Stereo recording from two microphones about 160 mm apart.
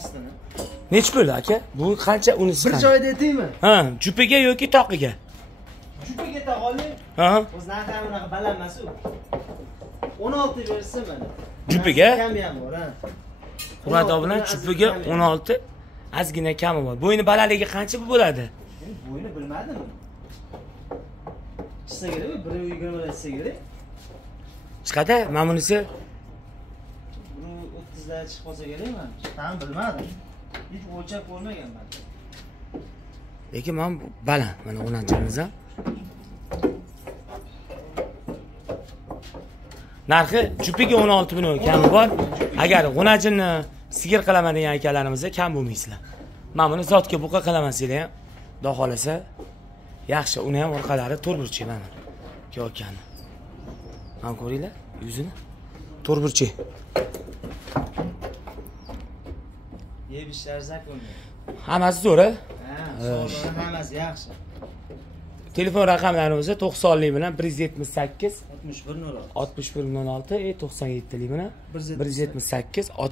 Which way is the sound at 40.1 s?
5° right (ahead or behind).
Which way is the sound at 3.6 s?
10° right (ahead or behind).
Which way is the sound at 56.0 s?
20° right (ahead or behind).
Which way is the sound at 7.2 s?
Centre (ahead or behind).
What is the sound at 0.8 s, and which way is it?
Speech, 15° right (ahead or behind).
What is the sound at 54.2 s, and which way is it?
A man's voice, 10° right (ahead or behind).